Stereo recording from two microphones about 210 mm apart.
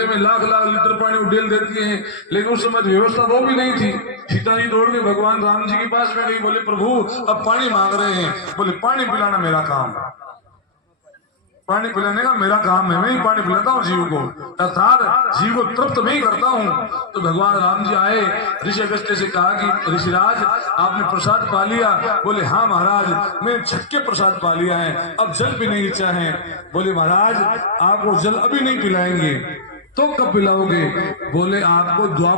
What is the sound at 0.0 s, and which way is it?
A man's voice, 55° left (ahead or behind).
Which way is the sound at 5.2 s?
55° left (ahead or behind).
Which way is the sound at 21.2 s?
25° left (ahead or behind).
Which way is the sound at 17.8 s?
25° left (ahead or behind).